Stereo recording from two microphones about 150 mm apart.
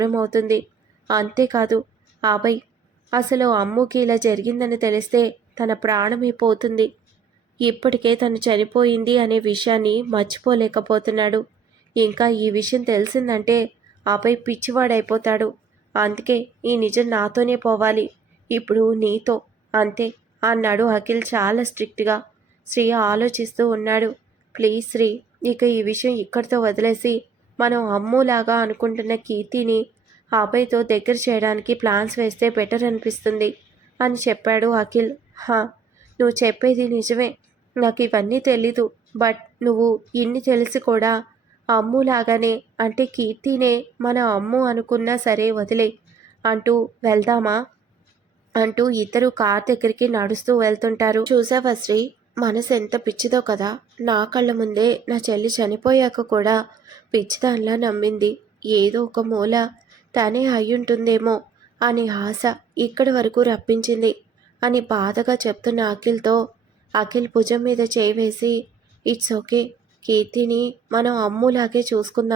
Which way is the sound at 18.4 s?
15° right (ahead or behind).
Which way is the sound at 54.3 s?
25° right (ahead or behind).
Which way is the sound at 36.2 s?
20° right (ahead or behind).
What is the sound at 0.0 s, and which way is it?
A woman's voice, 20° right (ahead or behind).